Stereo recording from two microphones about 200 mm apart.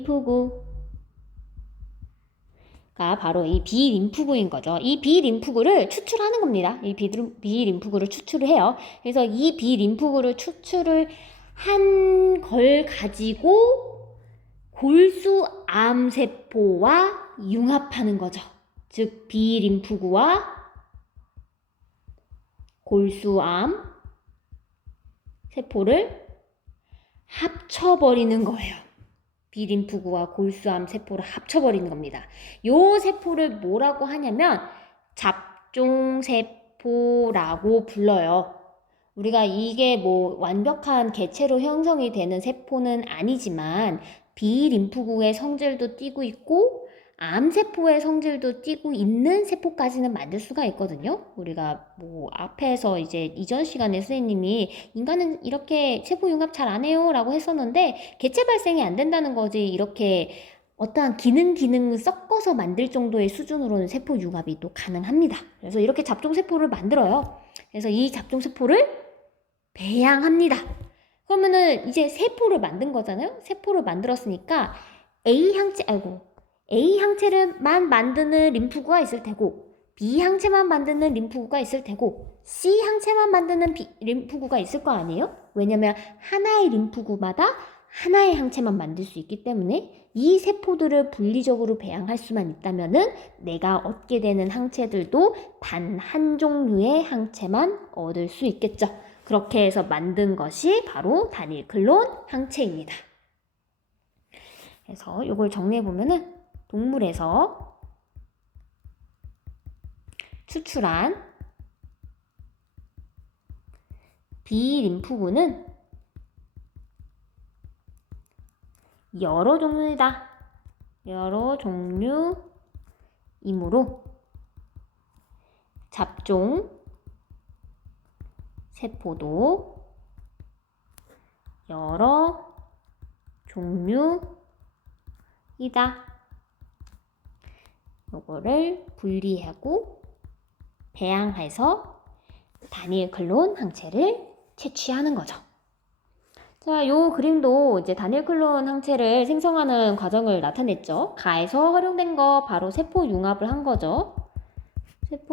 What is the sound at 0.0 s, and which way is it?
A woman's voice, 30° left (ahead or behind).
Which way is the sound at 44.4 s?
40° left (ahead or behind).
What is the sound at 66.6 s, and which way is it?
A woman's voice, 35° left (ahead or behind).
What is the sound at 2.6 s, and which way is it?
A woman's voice, 30° left (ahead or behind).